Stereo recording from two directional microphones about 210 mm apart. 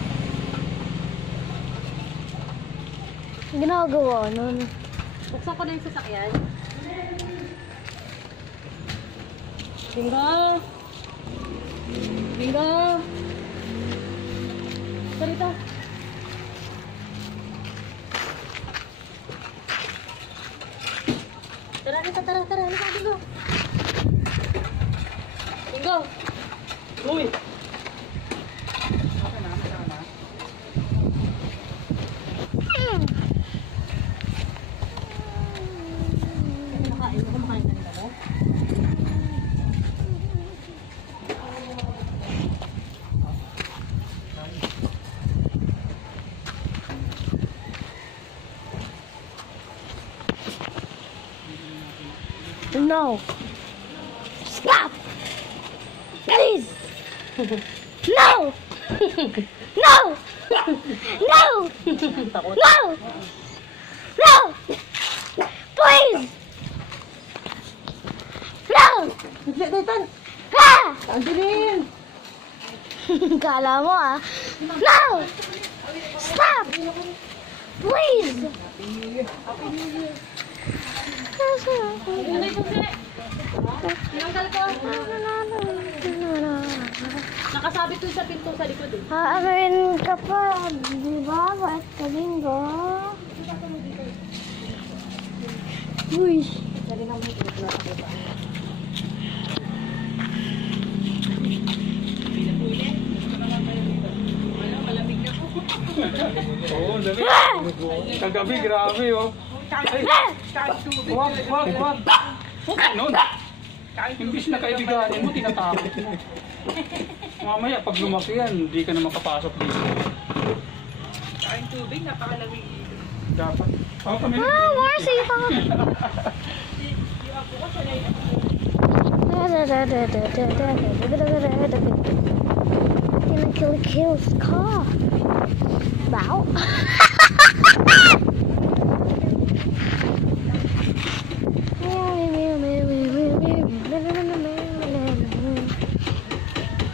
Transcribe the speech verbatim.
Ginagawa nun. Buksan ko na yung sasakyan. Bingo! Bingo! Sarita! Tara, tara, tara, tara, tara, Bingo! Bingo! Uy! Okay na, masama na. Nakain mo, kumakain ka nila mo? No. Stop. Please. No. No. No. No. No. Please. No. Dito. Ha. Angelin. Kala mo ah. No. Stop. Please. Nakasabit ko sa pinto sa likod eh. Haamin ka pa, di ba? Ba't ka Bingo? Uy! Dali na mo ito na sa ba? Pinapulit? Gusto na lang tayo dito. Wala, malamig na po. Oo, dali. Kagabi, grabe oh. Ay, wag, wag, wag. Noon, imbis na kaibiganin mo, tinatakot mo. Mamaya, pag lumaki yan, hindi ka na makapasok dito. Kain tubig, napakalamig dito. Dapat. Oh, kami na. Ah, Marcy, ito. Yung ako ko, sanay na. Gonna kill Kill's car. Wow.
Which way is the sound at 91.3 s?
15° right (ahead or behind).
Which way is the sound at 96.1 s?
25° right (ahead or behind).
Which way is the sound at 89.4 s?
10° right (ahead or behind).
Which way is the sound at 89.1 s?
10° left (ahead or behind).